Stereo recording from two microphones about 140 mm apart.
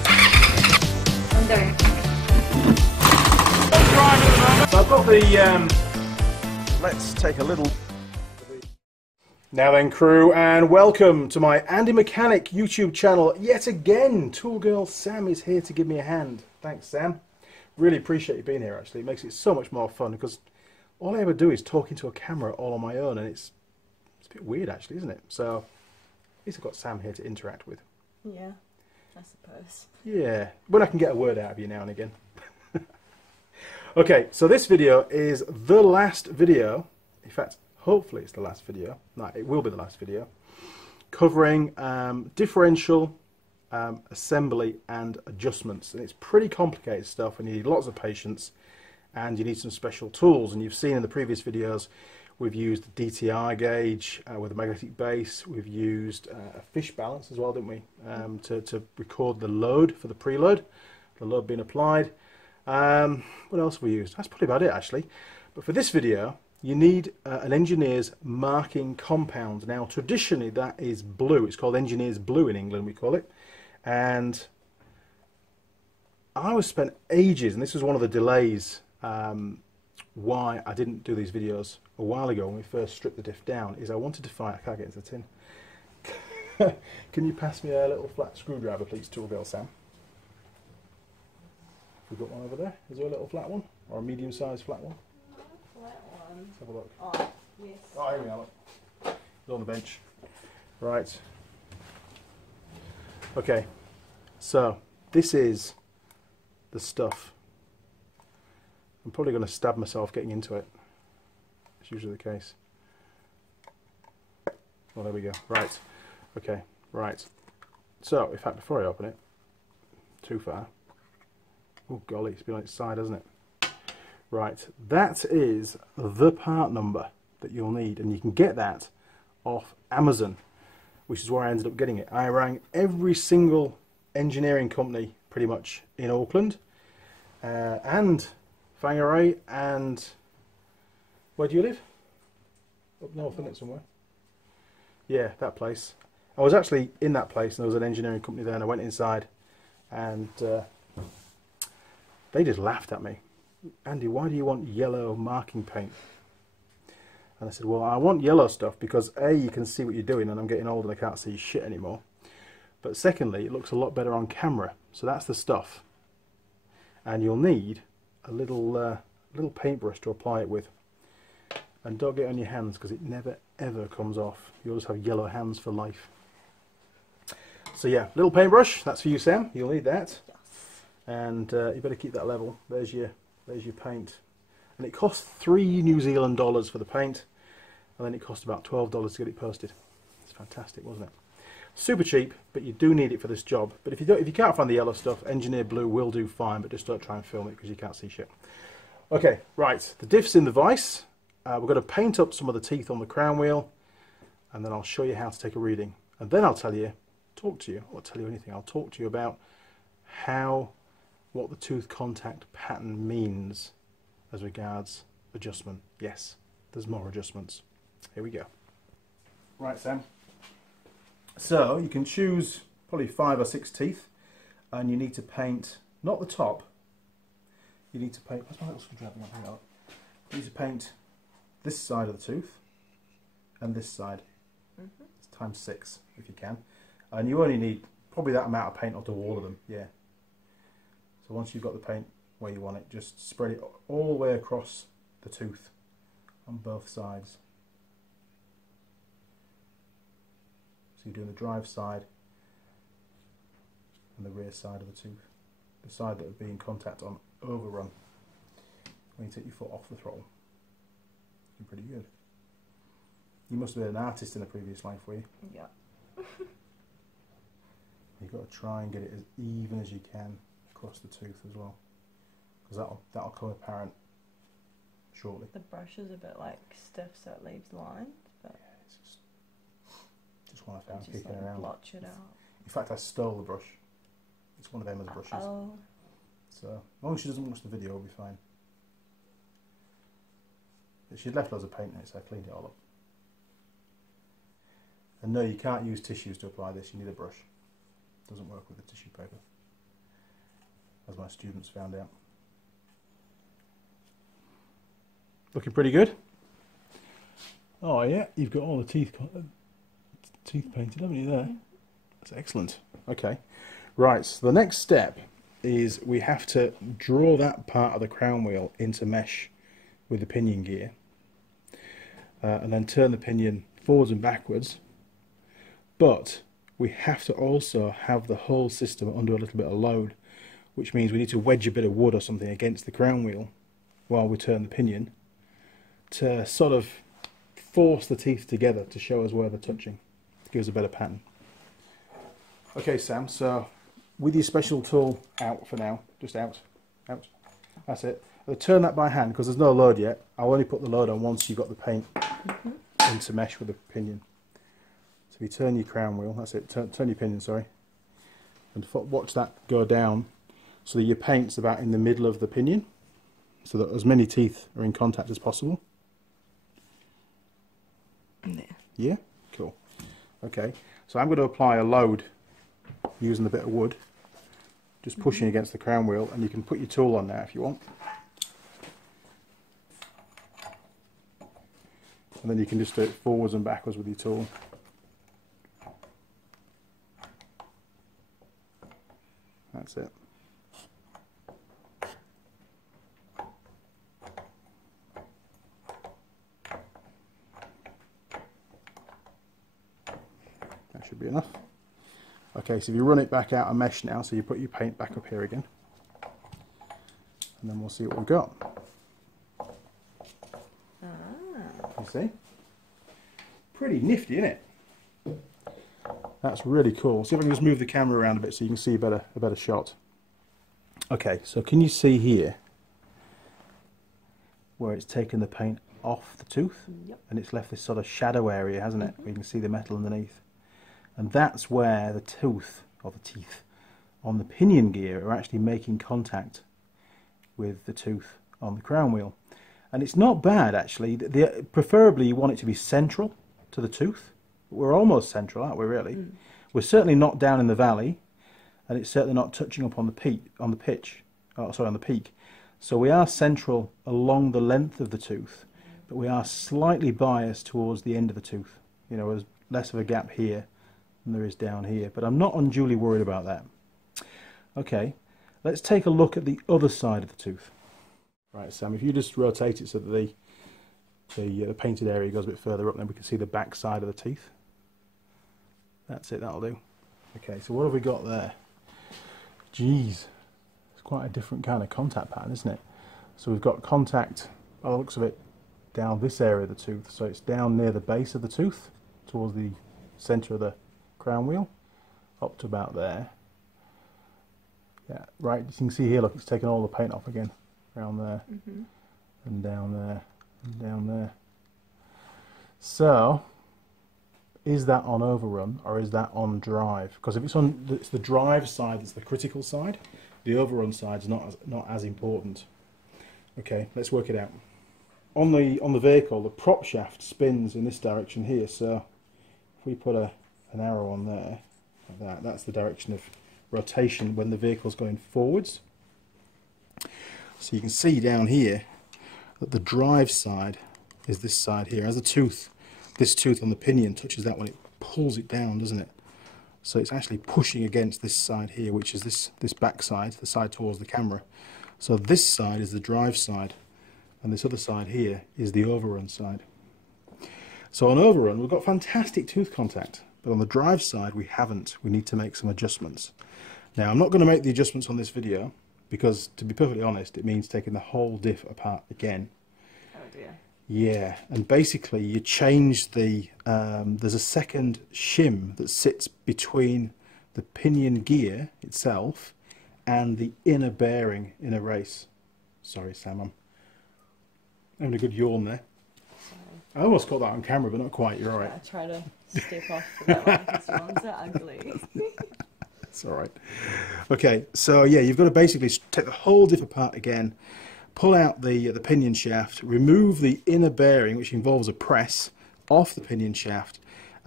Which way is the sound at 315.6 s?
70° left (ahead or behind).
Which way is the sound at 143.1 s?
Centre (ahead or behind).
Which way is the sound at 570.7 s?
85° left.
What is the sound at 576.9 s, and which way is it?
Speech, 90° left.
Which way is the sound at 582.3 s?
90° left.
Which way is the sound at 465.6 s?
5° left (ahead or behind).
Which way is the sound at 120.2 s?
10° right (ahead or behind).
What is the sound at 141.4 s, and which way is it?
Speech, centre (ahead or behind).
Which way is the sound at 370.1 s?
30° right (ahead or behind).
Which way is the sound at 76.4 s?
5° right (ahead or behind).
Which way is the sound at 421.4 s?
45° right (ahead or behind).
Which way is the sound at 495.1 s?
25° right (ahead or behind).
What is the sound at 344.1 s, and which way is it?
Speech, 25° right (ahead or behind).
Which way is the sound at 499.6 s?
30° right (ahead or behind).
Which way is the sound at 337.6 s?
90° left.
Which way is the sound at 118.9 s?
10° right (ahead or behind).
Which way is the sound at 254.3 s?
15° right (ahead or behind).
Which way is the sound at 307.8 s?
50° left (ahead or behind).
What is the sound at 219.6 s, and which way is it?
Speech, 10° left (ahead or behind).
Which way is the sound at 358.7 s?
30° right (ahead or behind).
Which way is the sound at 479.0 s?
30° right (ahead or behind).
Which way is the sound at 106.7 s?
Centre (ahead or behind).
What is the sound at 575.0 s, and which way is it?
Speech, 70° left (ahead or behind).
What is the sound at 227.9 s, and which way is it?
Speech, 20° right (ahead or behind).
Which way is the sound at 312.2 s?
70° left (ahead or behind).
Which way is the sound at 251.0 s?
15° right (ahead or behind).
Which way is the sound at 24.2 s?
5° right (ahead or behind).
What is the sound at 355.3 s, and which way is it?
Speech, 20° right (ahead or behind).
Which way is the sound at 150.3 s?
30° right (ahead or behind).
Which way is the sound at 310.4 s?
65° left (ahead or behind).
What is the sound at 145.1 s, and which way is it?
Speech, 10° right (ahead or behind).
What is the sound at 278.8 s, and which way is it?
Whispering, 25° right (ahead or behind).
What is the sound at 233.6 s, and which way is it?
Speech, 20° right (ahead or behind).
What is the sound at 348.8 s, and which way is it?
Speech, 20° right (ahead or behind).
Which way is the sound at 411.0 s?
75° left (ahead or behind).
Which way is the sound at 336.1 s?
75° left (ahead or behind).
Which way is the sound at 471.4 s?
45° right (ahead or behind).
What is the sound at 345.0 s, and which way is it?
Speech, centre (ahead or behind).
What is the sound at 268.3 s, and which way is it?
Speech, 25° right (ahead or behind).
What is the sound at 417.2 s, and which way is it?
Speech, 55° left (ahead or behind).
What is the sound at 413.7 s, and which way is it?
Speech, 90° left.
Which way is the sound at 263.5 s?
20° right (ahead or behind).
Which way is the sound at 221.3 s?
15° right (ahead or behind).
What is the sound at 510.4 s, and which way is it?
Speech, 70° right (ahead or behind).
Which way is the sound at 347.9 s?
5° right (ahead or behind).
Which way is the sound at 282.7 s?
20° right (ahead or behind).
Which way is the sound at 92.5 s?
Centre (ahead or behind).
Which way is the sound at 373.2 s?
25° right (ahead or behind).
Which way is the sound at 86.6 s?
40° right (ahead or behind).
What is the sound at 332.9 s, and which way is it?
Speech, 75° left (ahead or behind).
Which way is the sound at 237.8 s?
15° right (ahead or behind).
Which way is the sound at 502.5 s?
30° right (ahead or behind).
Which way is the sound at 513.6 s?
70° right (ahead or behind).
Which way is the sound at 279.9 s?
25° right (ahead or behind).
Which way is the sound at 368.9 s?
55° right (ahead or behind).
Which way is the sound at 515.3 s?
55° left (ahead or behind).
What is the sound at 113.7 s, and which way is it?
Tick-tock, 20° left (ahead or behind).